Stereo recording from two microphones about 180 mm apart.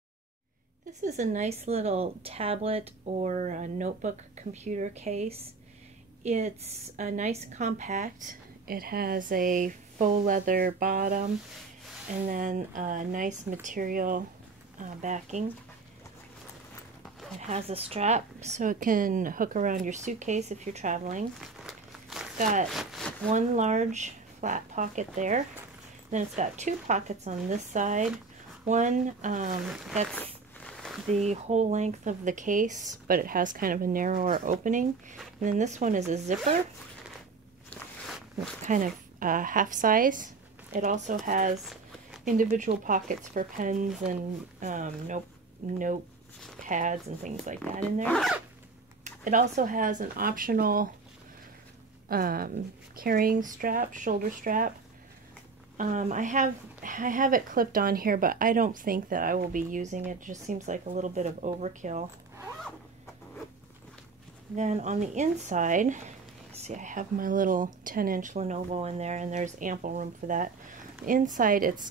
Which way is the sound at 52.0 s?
55° right (ahead or behind).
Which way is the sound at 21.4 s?
5° right (ahead or behind).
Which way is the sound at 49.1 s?
45° right (ahead or behind).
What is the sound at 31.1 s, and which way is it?
Speech, 40° right (ahead or behind).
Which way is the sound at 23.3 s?
40° right (ahead or behind).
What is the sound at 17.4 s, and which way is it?
A woman's voice, 35° right (ahead or behind).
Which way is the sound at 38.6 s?
45° right (ahead or behind).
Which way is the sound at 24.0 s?
45° right (ahead or behind).